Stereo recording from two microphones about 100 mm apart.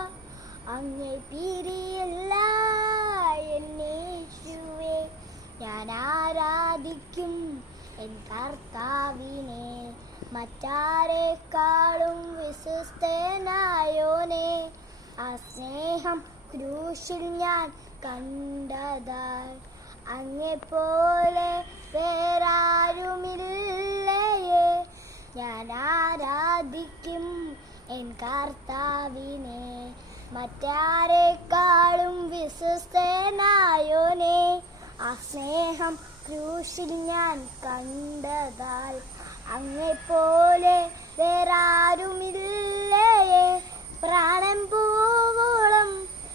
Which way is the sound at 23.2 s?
30° right (ahead or behind).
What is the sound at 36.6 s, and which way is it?
Speech, 35° right (ahead or behind).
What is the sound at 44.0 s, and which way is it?
Female singing, 40° right (ahead or behind).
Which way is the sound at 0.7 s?
35° right (ahead or behind).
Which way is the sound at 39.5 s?
35° right (ahead or behind).